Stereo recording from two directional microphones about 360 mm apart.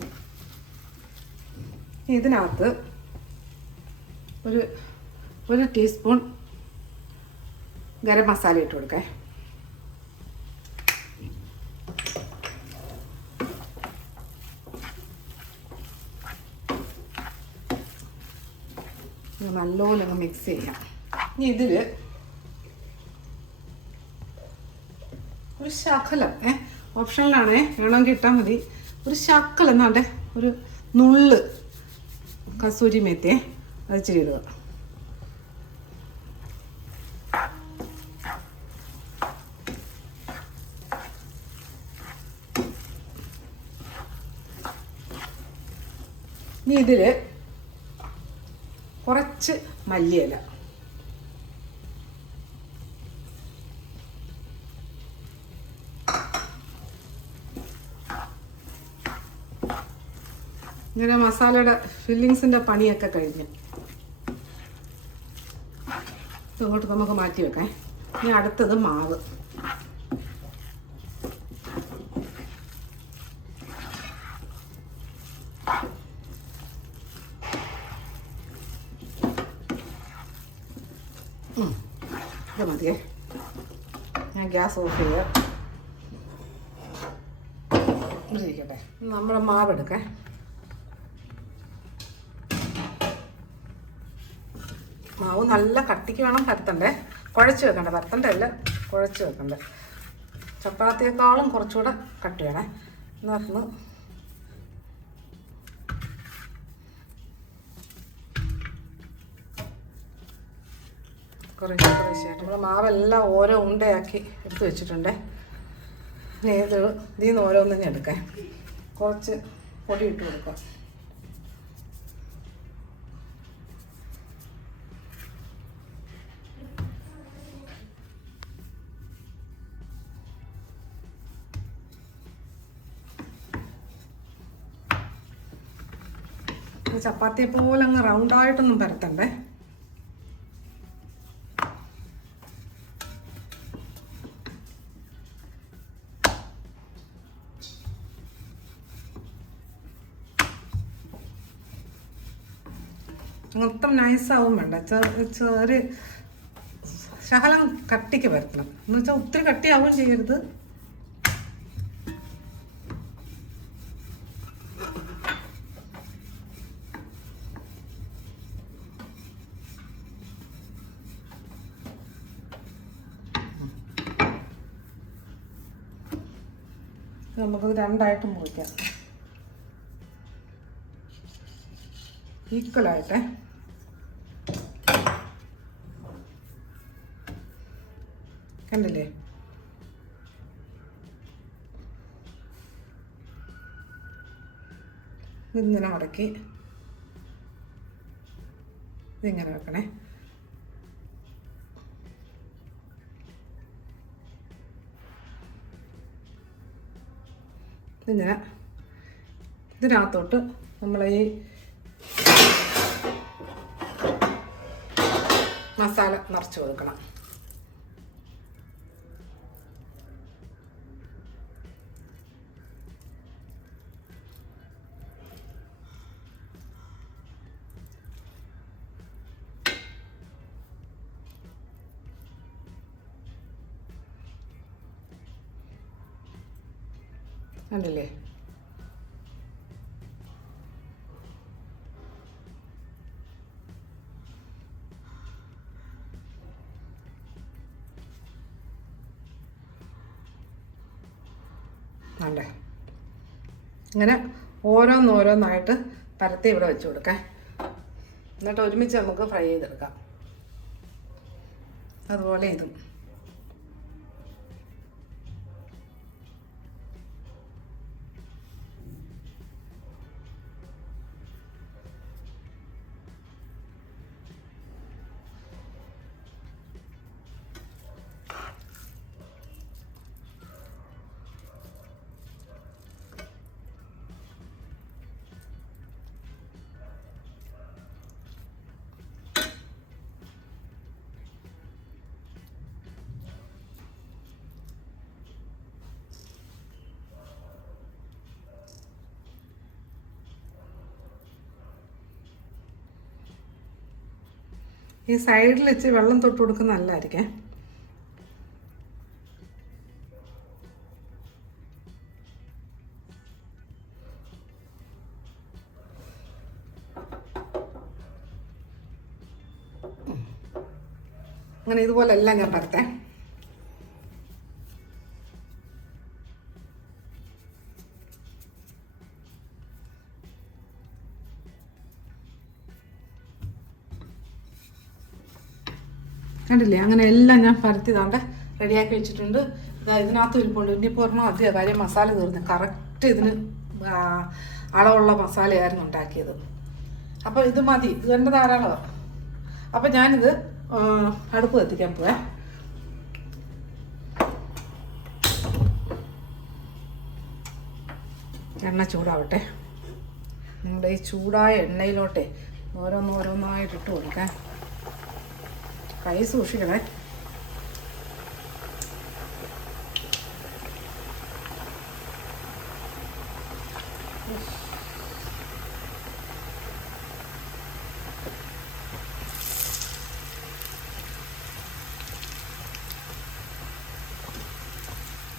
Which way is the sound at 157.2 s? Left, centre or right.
Right.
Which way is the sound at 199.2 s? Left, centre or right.
Right.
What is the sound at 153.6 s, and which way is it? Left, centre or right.
A woman's voice, right.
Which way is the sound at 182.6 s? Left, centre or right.
Right.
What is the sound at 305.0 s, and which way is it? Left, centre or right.
A woman's voice, right.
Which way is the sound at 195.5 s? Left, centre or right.
Right.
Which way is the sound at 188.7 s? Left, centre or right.
Right.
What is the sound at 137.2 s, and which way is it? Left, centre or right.
A woman's voice, right.